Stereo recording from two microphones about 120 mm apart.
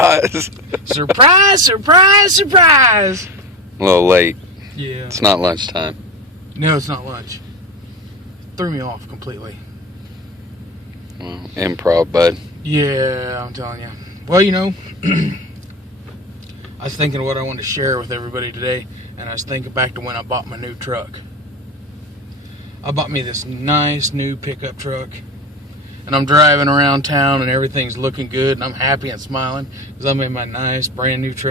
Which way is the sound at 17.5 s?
30° right (ahead or behind).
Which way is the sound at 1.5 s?
35° right (ahead or behind).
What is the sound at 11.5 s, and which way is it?
Speech, 25° right (ahead or behind).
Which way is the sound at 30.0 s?
75° right (ahead or behind).